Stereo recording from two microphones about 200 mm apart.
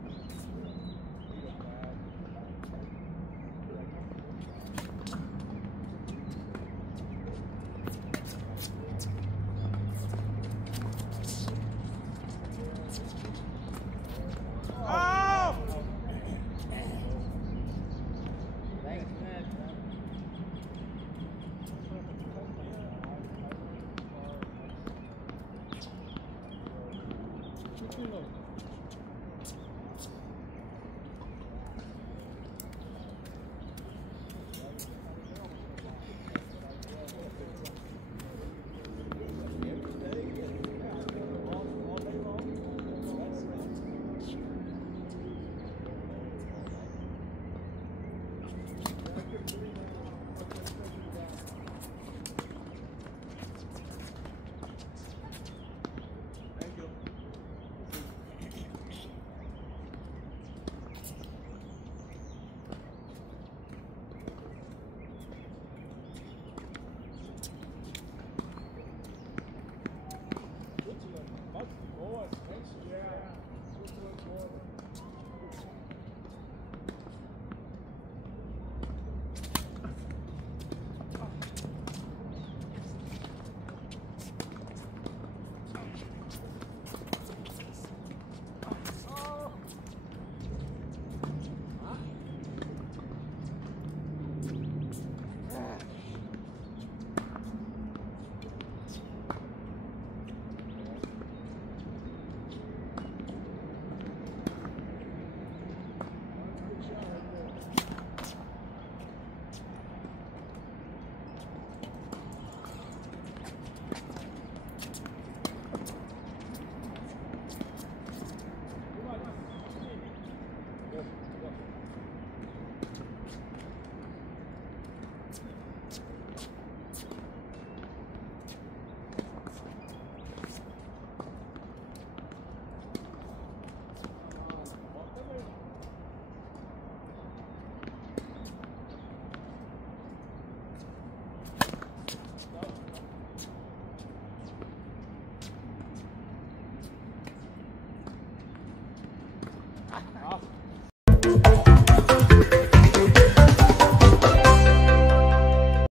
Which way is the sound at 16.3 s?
15° left (ahead or behind).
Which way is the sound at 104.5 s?
60° right (ahead or behind).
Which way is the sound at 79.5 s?
5° right (ahead or behind).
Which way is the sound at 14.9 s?
Centre (ahead or behind).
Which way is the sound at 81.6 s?
15° left (ahead or behind).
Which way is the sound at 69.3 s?
50° right (ahead or behind).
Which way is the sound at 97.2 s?
60° right (ahead or behind).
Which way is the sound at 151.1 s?
Centre (ahead or behind).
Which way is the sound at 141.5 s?
10° left (ahead or behind).